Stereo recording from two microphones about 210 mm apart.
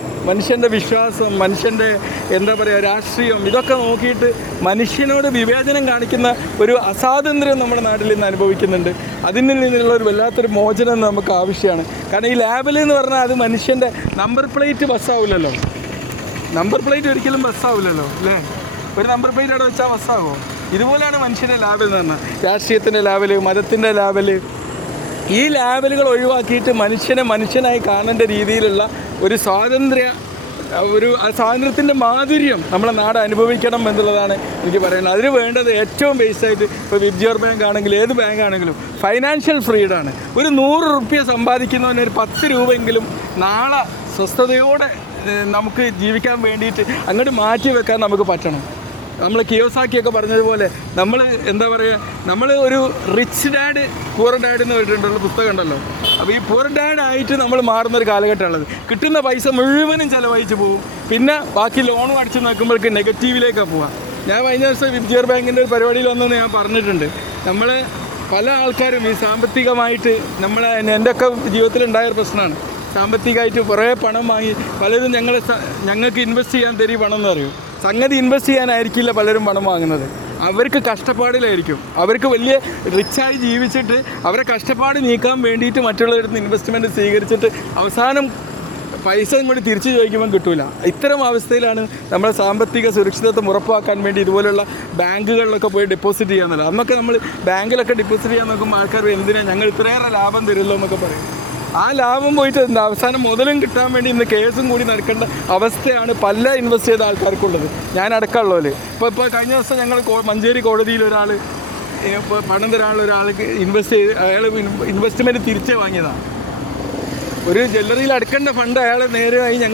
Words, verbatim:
മനുഷ്യൻ്റെ വിശ്വാസം, മനുഷ്യൻ്റെ എന്താ പറയുക രാഷ്ട്രീയം, ഇതൊക്കെ നോക്കിയിട്ട് മനുഷ്യനോട് വിവേചനം കാണിക്കുന്ന ഒരു അസ്വാതന്ത്ര്യം നമ്മുടെ നാട്ടിൽ ഇന്ന് അനുഭവിക്കുന്നുണ്ട്. അതിൽ നിന്നുള്ള ഒരു വല്ലാത്തൊരു മോചനം നമുക്ക് ആവശ്യമാണ്. കാരണം ഈ ലാബിൽ എന്ന് പറഞ്ഞാൽ അത് മനുഷ്യൻ്റെ നമ്പർ പ്ലേറ്റ് ബസ്സാവില്ലല്ലോ. നമ്പർ പ്ലേറ്റ് ഒരിക്കലും ബസ്സാവില്ലല്ലോ അല്ലേ? ഒരു നമ്പർ പ്ലേറ്റ് അവിടെ വെച്ചാൽ ബസ്സാകുമോ? ഇതുപോലെയാണ് മനുഷ്യൻ്റെ ലാബിൽ എന്ന് പറഞ്ഞാൽ. രാഷ്ട്രീയത്തിൻ്റെ ലാബിൽ, മതത്തിൻ്റെ ലാബിൽ, ഈ ലാബലുകൾ ഒഴിവാക്കിയിട്ട് മനുഷ്യനെ മനുഷ്യനായി കാണേണ്ട രീതിയിലുള്ള ഒരു സ്വാതന്ത്ര്യ ഒരു സ്വാതന്ത്ര്യത്തിൻ്റെ മാധുര്യം നമ്മളെ നാട് അനുഭവിക്കണം എന്നുള്ളതാണ് എനിക്ക് പറയുന്നത്. അതിന് വേണ്ടത് ഏറ്റവും ബേസായിട്ട് ഇപ്പോൾ വിബ്ജിയോർ ബാങ്ക് ആണെങ്കിലും ഏത് ബാങ്ക് ആണെങ്കിലും ഫൈനാൻഷ്യൽ ഫ്രീഡമാണ്. ഒരു നൂറ് റുപ്യ സമ്പാദിക്കുന്നവന് ഒരു പത്ത് രൂപയെങ്കിലും നാളെ സ്വസ്ഥതയോടെ നമുക്ക് ജീവിക്കാൻ വേണ്ടിയിട്ട് അങ്ങോട്ട് മാറ്റി വെക്കാൻ നമുക്ക് പറ്റണം. നമ്മൾ കിയോസാക്കിയൊക്കെ പറഞ്ഞതുപോലെ നമ്മൾ എന്താ പറയുക, നമ്മൾ ഒരു റിച്ച് ഡാഡ് പൂർ ഡാഡ് എന്ന് പറഞ്ഞിട്ടുള്ള പുസ്തകം ഉണ്ടല്ലോ. അപ്പോൾ ഈ പൂർ ഡാഡ് ആയിട്ട് നമ്മൾ മാറുന്നൊരു കാലഘട്ടമാണുള്ളത്. കിട്ടുന്ന പൈസ മുഴുവനും ചിലവഴിച്ച് പോകും. പിന്നെ ബാക്കി ലോണും അടിച്ച് നോക്കുമ്പോഴേക്ക് നെഗറ്റീവിലേക്കാണ് പോവുക. ഞാൻ കഴിഞ്ഞ ദിവസം വിബ്ജിയോർ ബാങ്കിൻ്റെ ഒരു പരിപാടിയിൽ വന്നെന്ന് ഞാൻ പറഞ്ഞിട്ടുണ്ട്. നമ്മൾ പല ആൾക്കാരും ഈ സാമ്പത്തികമായിട്ട് നമ്മൾ എൻ്റെയൊക്കെ ജീവിതത്തിലുണ്ടായൊരു പ്രശ്നമാണ്. സാമ്പത്തികമായിട്ട് കുറേ പണം വാങ്ങി പലരും ഞങ്ങൾ ഞങ്ങൾക്ക് ഇൻവെസ്റ്റ് ചെയ്യാൻ തരി പണം എന്ന് പറയും. സംഗതി ഇൻവെസ്റ്റ് ചെയ്യാനായിരിക്കില്ല പലരും പണം വാങ്ങുന്നത്. അവർക്ക് കഷ്ടപ്പാടിലായിരിക്കും. അവർക്ക് വലിയ റിച്ചായി ജീവിച്ചിട്ട് അവരെ കഷ്ടപ്പാട് നീക്കാൻ വേണ്ടിയിട്ട് മറ്റുള്ളവരുടെ ഇൻവെസ്റ്റ്മെൻറ്റ് സ്വീകരിച്ചിട്ട് അവസാനം പൈസ കൂടി തിരിച്ചു ചോദിക്കുമ്പോൾ കിട്ടില്ല. ഇത്തരം അവസ്ഥയിലാണ് നമ്മളെ സാമ്പത്തിക സുരക്ഷിതത്വം ഉറപ്പാക്കാൻ വേണ്ടി ഇതുപോലുള്ള ബാങ്കുകളിലൊക്കെ പോയി ഡെപ്പോസിറ്റ് ചെയ്യാന്നുള്ളത്. അന്നൊക്കെ നമ്മൾ ബാങ്കിലൊക്കെ ഡെപ്പോസിറ്റ് ചെയ്യാൻ നോക്കുമ്പോൾ ആൾക്കാർ എന്തിനാണ് ഞങ്ങൾ ഇത്രയേറെ ലാഭം തരുമല്ലോ എന്നൊക്കെ പറയും. ആ ലാഭം പോയിട്ട് എന്താ അവസാനം മുതലും കിട്ടാൻ വേണ്ടി ഇന്ന് കേസും കൂടി നടക്കേണ്ട അവസ്ഥയാണ് പല ഇൻവെസ്റ്റ് ചെയ്ത ആൾക്കാർക്കുള്ളത്. ഞാൻ അടക്കമുള്ളവർ ഇപ്പോൾ ഇപ്പോൾ കഴിഞ്ഞ ദിവസം ഞങ്ങൾ മഞ്ചേരി കോടതിയിൽ ഒരാൾ ഇപ്പോൾ പണം തരാനുള്ള ഒരാൾക്ക് ഇൻവെസ്റ്റ് ചെയ്ത് അയാൾ ഇൻവെസ്റ്റ്മെൻറ്റ് തിരിച്ചേ വാങ്ങിയതാണ്. ഒരു ജ്വല്ലറിയിൽ അടക്കേണ്ട ഫണ്ട് അയാൾ നേരെയായി ഞങ്ങൾ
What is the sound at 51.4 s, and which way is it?
Speech, 60° left (ahead or behind).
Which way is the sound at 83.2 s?
45° left (ahead or behind).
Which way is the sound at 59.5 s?
10° right (ahead or behind).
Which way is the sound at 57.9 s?
30° left (ahead or behind).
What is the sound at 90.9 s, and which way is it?
A man's voice, 10° left (ahead or behind).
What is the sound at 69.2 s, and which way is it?
Speech, 65° left (ahead or behind).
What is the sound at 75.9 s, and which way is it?
Speech, 60° left (ahead or behind).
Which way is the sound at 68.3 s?
50° left (ahead or behind).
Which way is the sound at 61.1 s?
30° left (ahead or behind).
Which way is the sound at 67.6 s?
60° left (ahead or behind).